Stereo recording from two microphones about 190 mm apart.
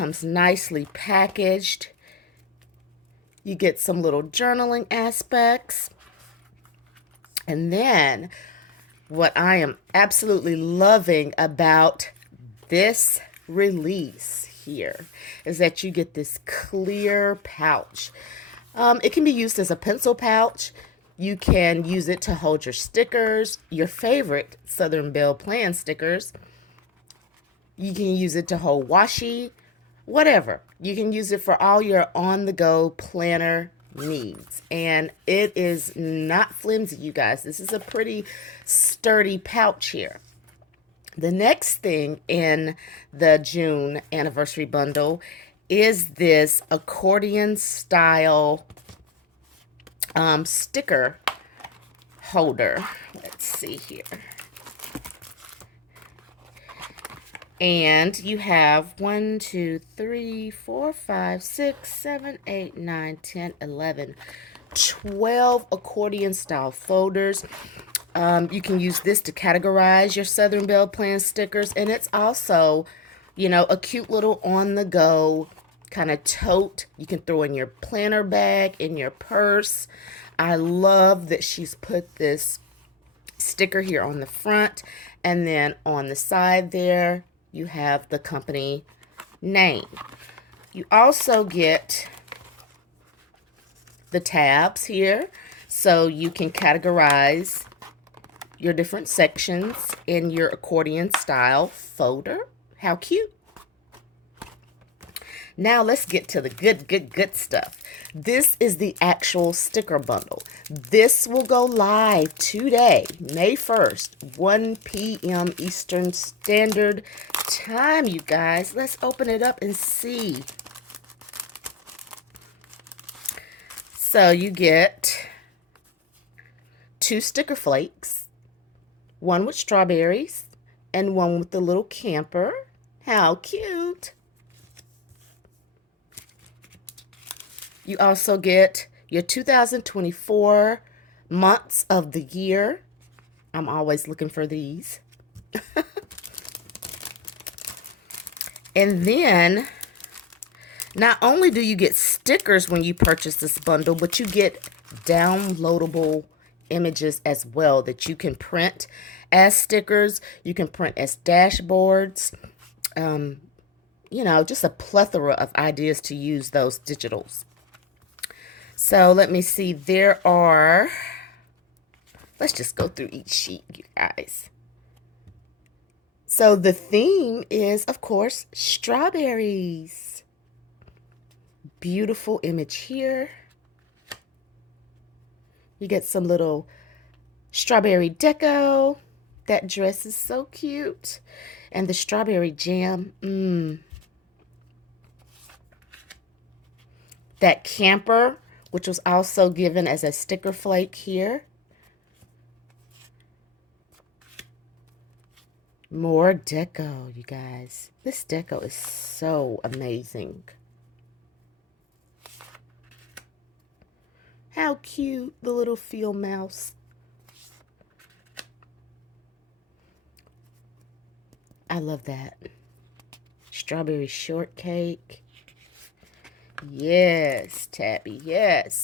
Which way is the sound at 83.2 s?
55° left (ahead or behind).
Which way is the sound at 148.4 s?
60° left (ahead or behind).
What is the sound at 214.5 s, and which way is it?
Speech, 40° left (ahead or behind).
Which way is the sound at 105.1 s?
55° left (ahead or behind).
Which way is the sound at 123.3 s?
60° left (ahead or behind).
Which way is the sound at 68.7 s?
55° left (ahead or behind).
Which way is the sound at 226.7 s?
55° left (ahead or behind).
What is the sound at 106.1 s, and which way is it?
Speech, 55° left (ahead or behind).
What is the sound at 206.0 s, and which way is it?
Speech, 35° left (ahead or behind).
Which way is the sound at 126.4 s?
50° left (ahead or behind).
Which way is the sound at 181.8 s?
40° left (ahead or behind).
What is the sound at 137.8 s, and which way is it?
Speech, 55° left (ahead or behind).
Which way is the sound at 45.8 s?
55° left (ahead or behind).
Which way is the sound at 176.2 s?
40° left (ahead or behind).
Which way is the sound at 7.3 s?
50° left (ahead or behind).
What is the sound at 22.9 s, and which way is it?
A woman's voice, 45° left (ahead or behind).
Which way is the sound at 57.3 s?
55° left (ahead or behind).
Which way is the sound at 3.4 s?
40° left (ahead or behind).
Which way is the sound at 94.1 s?
45° left (ahead or behind).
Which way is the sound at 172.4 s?
55° left (ahead or behind).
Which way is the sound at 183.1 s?
50° left (ahead or behind).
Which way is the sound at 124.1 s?
60° left (ahead or behind).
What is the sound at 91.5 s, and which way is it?
Speech, 55° left (ahead or behind).